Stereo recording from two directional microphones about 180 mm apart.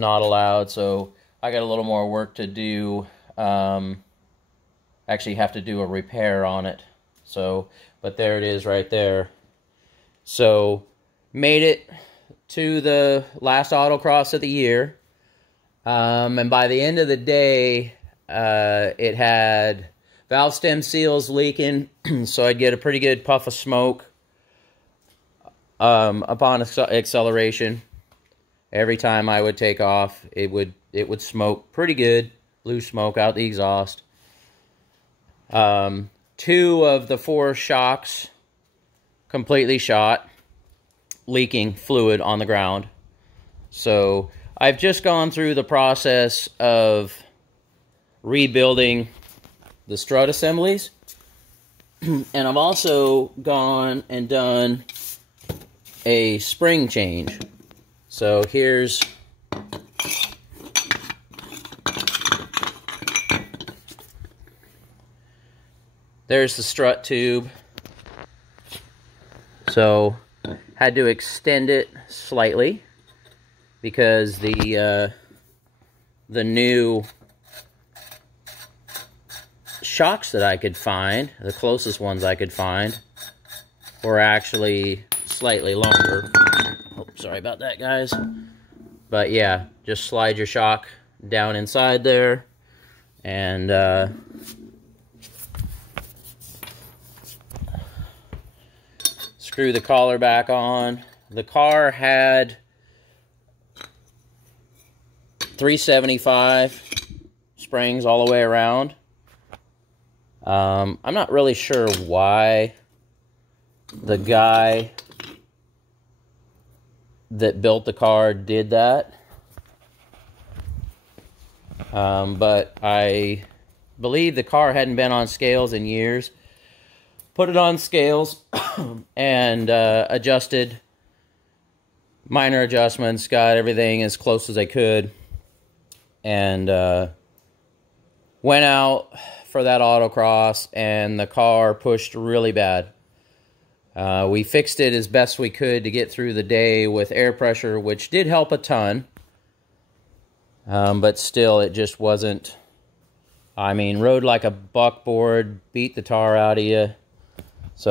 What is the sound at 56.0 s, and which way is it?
Speech, 25° right (ahead or behind).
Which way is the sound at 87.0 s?
30° left (ahead or behind).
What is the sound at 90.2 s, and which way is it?
Speech, centre (ahead or behind).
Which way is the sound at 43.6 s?
15° left (ahead or behind).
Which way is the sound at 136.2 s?
Centre (ahead or behind).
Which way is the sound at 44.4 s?
5° left (ahead or behind).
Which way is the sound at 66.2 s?
Centre (ahead or behind).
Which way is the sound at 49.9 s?
20° right (ahead or behind).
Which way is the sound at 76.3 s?
10° left (ahead or behind).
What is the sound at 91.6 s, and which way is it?
Speech, 20° left (ahead or behind).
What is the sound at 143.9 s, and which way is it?
Speech, 10° left (ahead or behind).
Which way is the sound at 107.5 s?
10° left (ahead or behind).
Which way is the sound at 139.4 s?
15° left (ahead or behind).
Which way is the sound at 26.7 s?
Centre (ahead or behind).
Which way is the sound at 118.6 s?
20° right (ahead or behind).